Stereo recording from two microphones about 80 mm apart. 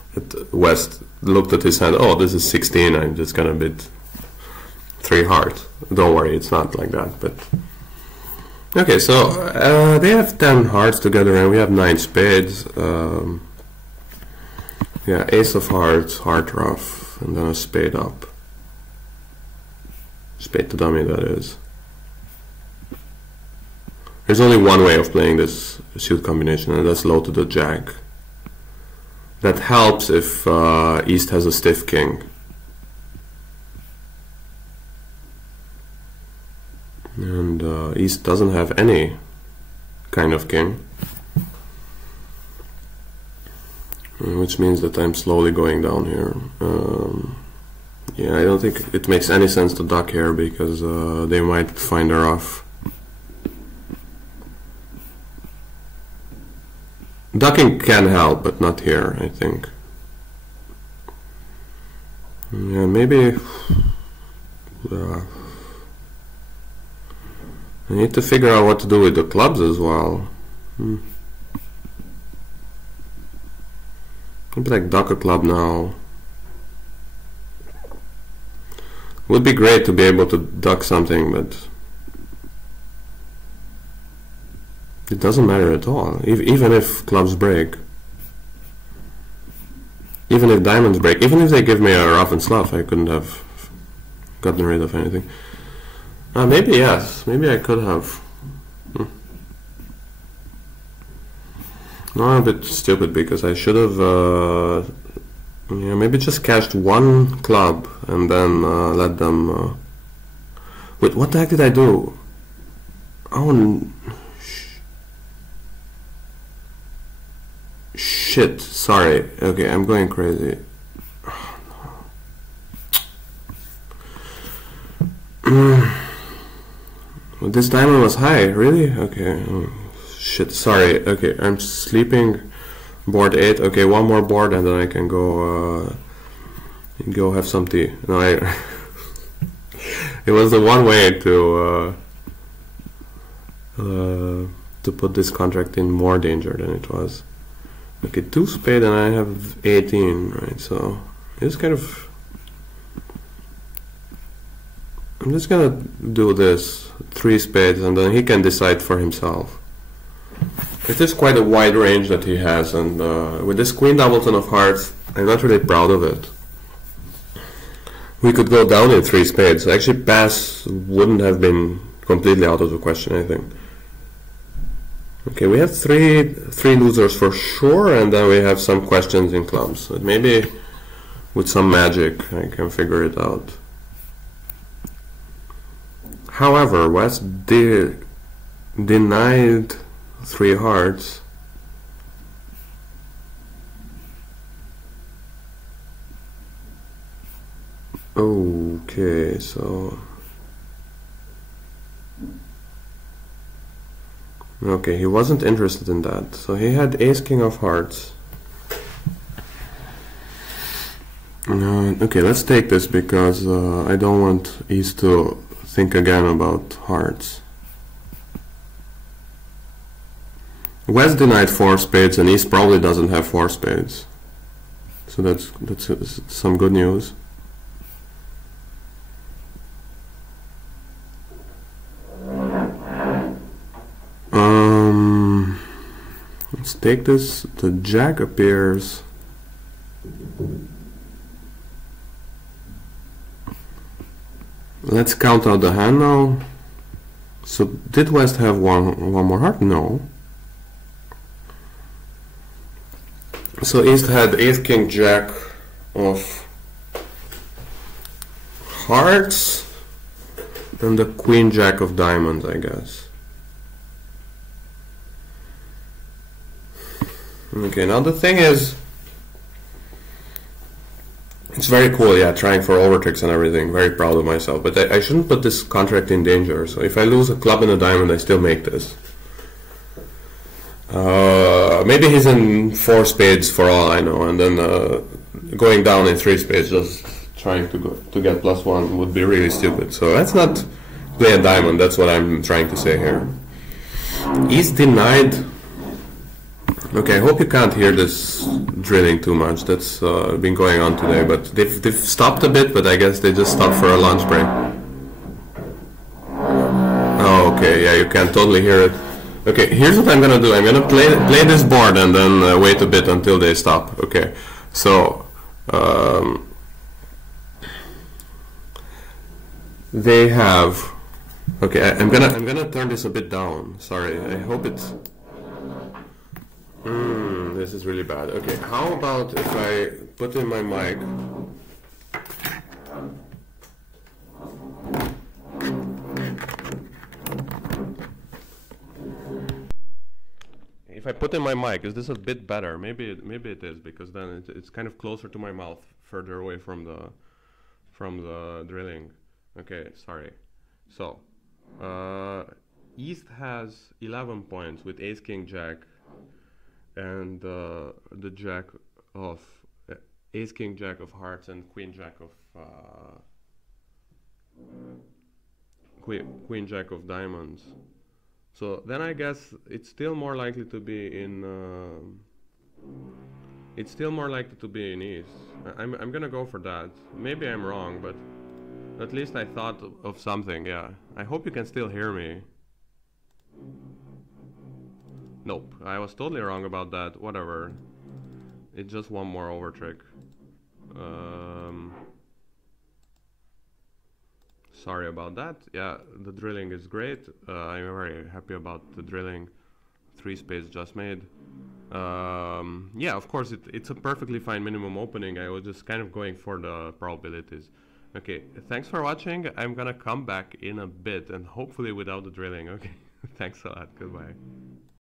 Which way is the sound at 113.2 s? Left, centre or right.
Centre.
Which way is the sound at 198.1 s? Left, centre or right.
Centre.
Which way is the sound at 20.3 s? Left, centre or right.
Centre.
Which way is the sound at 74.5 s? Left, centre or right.
Centre.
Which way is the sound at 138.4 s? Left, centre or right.
Centre.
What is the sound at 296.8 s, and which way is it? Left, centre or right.
Speech, centre.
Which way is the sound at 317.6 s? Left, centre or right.
Centre.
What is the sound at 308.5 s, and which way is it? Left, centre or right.
A man's voice, centre.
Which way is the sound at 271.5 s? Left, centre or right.
Centre.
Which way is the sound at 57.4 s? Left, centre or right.
Centre.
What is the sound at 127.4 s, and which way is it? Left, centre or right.
Speech, centre.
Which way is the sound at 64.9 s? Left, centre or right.
Centre.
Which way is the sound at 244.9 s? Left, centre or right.
Centre.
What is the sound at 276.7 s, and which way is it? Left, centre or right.
Speech, centre.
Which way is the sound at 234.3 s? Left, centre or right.
Centre.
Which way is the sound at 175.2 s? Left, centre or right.
Centre.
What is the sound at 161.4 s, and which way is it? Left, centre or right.
A man's voice, centre.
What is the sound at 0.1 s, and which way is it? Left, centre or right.
Speech, centre.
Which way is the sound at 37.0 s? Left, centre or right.
Centre.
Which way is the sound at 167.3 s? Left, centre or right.
Centre.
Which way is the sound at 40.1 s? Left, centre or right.
Centre.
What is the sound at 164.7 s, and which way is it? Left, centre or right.
A man's voice, centre.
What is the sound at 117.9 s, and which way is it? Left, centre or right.
Speech, centre.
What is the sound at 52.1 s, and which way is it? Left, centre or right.
Speech, centre.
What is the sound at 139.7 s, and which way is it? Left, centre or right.
Speech, centre.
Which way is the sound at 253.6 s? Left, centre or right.
Centre.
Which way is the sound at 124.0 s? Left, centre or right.
Centre.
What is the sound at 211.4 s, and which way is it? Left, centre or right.
Speech, centre.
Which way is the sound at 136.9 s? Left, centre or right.
Centre.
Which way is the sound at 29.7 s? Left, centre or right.
Centre.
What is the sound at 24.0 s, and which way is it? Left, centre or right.
Speech, centre.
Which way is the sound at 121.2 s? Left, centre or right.
Centre.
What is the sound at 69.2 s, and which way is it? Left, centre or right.
Speech, centre.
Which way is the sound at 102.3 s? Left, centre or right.
Centre.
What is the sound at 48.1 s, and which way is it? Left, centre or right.
Speech, centre.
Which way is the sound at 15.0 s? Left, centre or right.
Centre.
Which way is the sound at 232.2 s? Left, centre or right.
Centre.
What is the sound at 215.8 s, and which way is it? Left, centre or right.
Speech, centre.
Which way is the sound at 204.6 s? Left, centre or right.
Centre.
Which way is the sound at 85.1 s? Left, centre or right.
Centre.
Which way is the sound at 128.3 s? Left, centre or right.
Centre.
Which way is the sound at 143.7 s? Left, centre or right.
Centre.